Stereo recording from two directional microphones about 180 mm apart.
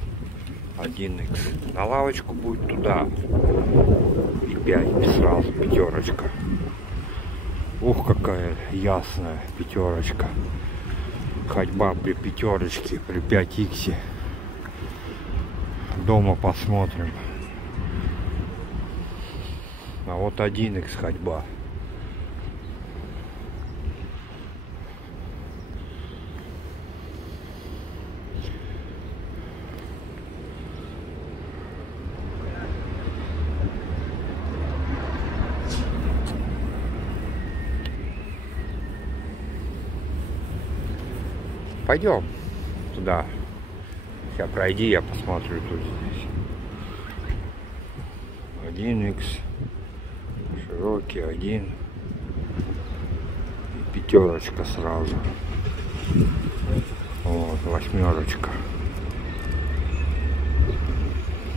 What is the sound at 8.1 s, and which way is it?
Speech, 10° left (ahead or behind).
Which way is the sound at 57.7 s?
10° left (ahead or behind).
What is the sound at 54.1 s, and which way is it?
Speech, 10° left (ahead or behind).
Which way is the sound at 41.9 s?
20° left (ahead or behind).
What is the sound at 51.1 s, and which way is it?
Speech, 10° left (ahead or behind).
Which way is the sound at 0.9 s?
10° left (ahead or behind).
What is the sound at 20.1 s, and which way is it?
Speech, centre (ahead or behind).